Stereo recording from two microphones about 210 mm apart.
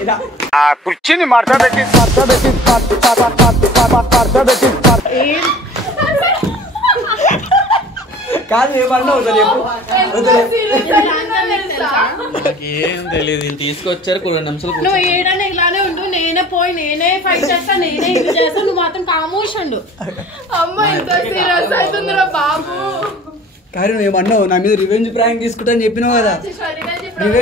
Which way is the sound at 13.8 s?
20° left (ahead or behind).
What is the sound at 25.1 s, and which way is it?
A woman's voice, 30° left (ahead or behind).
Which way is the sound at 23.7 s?
40° left (ahead or behind).